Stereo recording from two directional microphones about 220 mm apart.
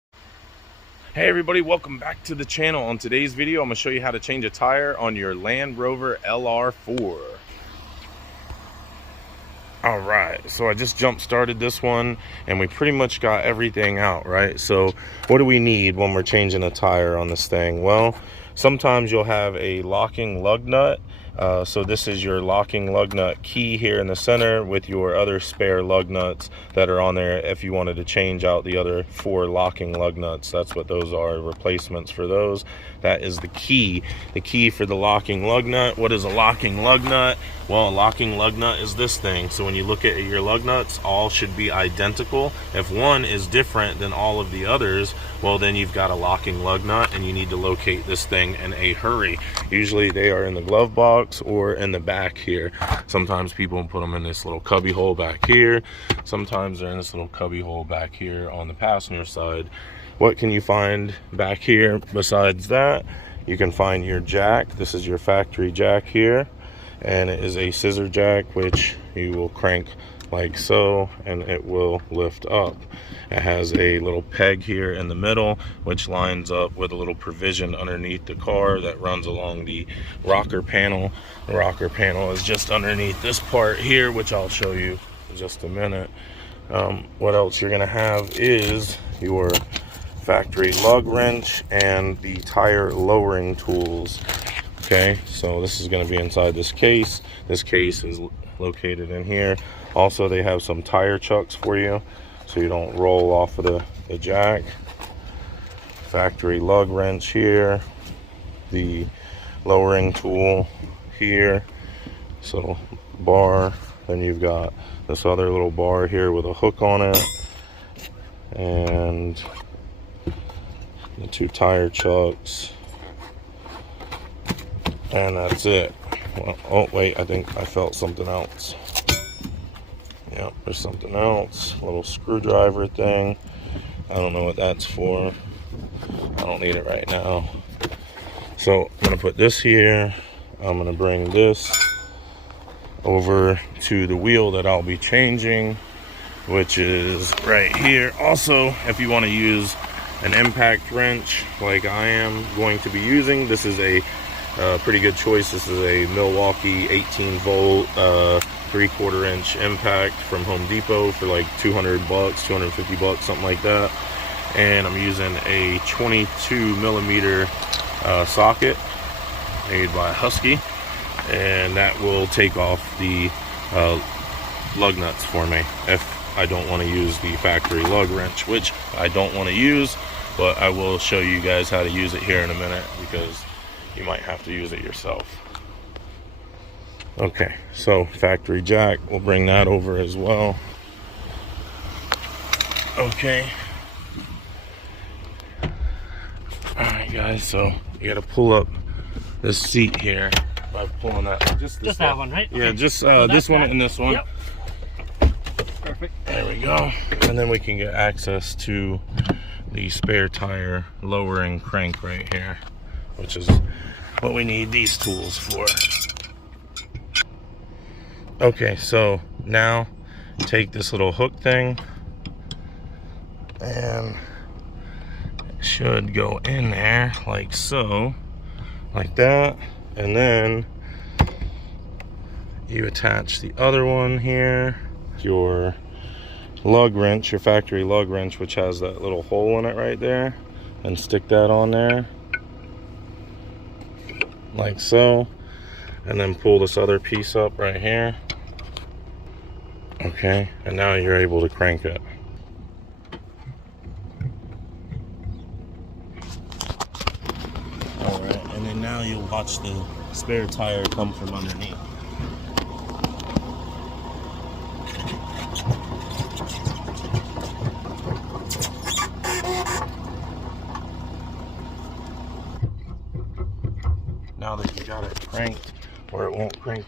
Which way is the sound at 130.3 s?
25° right (ahead or behind).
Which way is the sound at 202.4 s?
20° right (ahead or behind).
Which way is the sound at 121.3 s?
25° right (ahead or behind).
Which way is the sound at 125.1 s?
25° right (ahead or behind).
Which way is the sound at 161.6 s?
10° right (ahead or behind).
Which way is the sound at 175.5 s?
10° right (ahead or behind).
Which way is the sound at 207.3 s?
20° right (ahead or behind).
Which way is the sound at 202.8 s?
45° right (ahead or behind).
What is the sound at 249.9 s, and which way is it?
Speech, 10° right (ahead or behind).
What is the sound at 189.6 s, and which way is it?
Speech, 20° right (ahead or behind).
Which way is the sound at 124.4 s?
10° right (ahead or behind).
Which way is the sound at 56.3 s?
Centre (ahead or behind).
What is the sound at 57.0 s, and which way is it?
Speech, 15° left (ahead or behind).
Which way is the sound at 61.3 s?
Centre (ahead or behind).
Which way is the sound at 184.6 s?
10° right (ahead or behind).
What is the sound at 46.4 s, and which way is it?
Speech, 10° right (ahead or behind).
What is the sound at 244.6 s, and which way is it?
Speech, 20° right (ahead or behind).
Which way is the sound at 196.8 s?
25° right (ahead or behind).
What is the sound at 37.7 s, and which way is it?
Speech, 25° left (ahead or behind).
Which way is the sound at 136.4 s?
25° right (ahead or behind).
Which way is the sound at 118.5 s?
20° right (ahead or behind).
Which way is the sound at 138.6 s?
15° right (ahead or behind).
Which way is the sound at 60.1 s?
20° right (ahead or behind).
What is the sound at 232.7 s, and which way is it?
Speech, 20° right (ahead or behind).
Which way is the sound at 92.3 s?
20° right (ahead or behind).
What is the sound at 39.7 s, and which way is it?
Speech, 10° right (ahead or behind).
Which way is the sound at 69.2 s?
15° right (ahead or behind).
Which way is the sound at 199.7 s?
30° right (ahead or behind).